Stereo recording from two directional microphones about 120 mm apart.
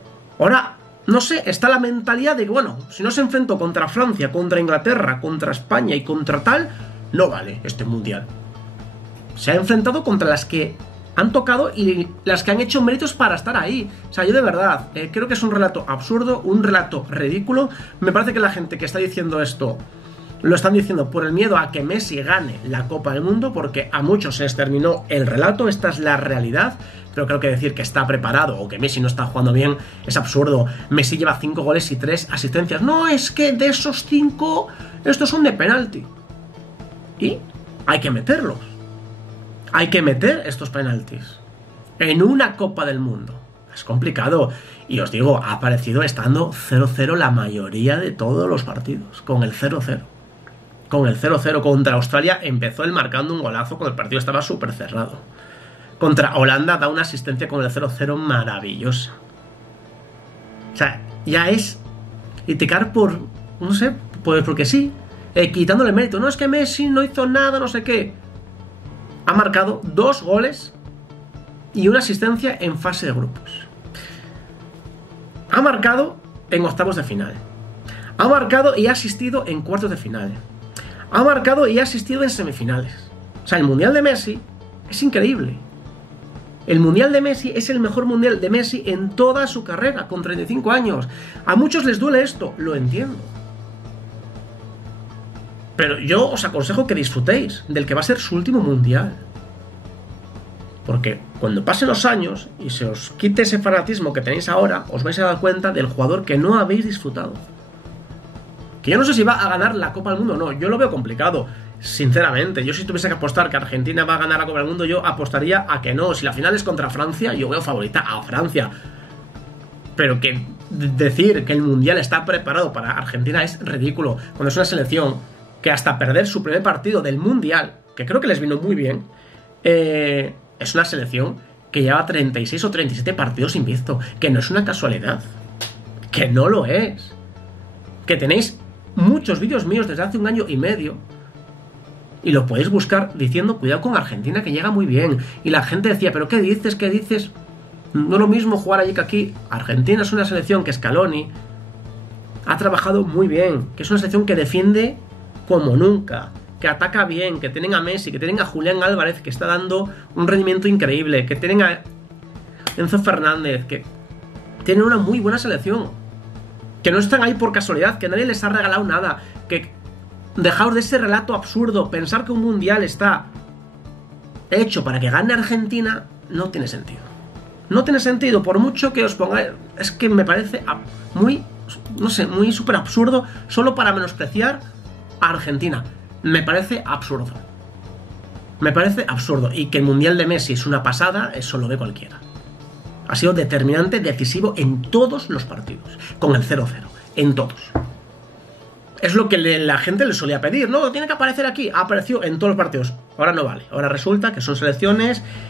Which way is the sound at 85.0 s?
5° right (ahead or behind).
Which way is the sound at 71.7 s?
10° right (ahead or behind).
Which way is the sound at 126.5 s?
Centre (ahead or behind).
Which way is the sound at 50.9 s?
5° right (ahead or behind).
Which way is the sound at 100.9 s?
5° right (ahead or behind).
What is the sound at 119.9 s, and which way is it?
Speech, 10° right (ahead or behind).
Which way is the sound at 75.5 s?
5° right (ahead or behind).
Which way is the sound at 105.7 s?
10° right (ahead or behind).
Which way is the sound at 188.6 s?
Centre (ahead or behind).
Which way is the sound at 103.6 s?
5° right (ahead or behind).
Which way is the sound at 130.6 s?
Centre (ahead or behind).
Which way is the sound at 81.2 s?
10° right (ahead or behind).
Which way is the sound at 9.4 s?
Centre (ahead or behind).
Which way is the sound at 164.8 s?
10° right (ahead or behind).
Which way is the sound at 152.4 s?
Centre (ahead or behind).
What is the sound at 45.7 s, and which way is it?
Speech, 5° right (ahead or behind).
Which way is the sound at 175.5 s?
10° right (ahead or behind).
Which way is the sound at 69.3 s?
5° right (ahead or behind).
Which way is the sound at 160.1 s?
Centre (ahead or behind).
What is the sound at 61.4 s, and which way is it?
Speech, 5° right (ahead or behind).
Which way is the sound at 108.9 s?
5° right (ahead or behind).